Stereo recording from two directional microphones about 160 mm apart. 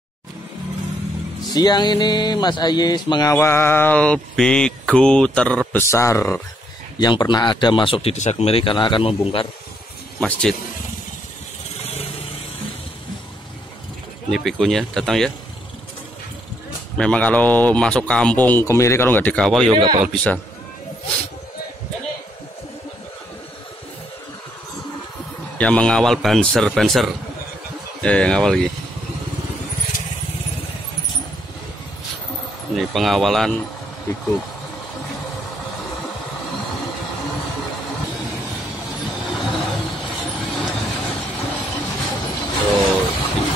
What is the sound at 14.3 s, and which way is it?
Speech, centre (ahead or behind).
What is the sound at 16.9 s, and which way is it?
Speech, 5° left (ahead or behind).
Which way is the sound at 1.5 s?
25° left (ahead or behind).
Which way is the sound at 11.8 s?
40° left (ahead or behind).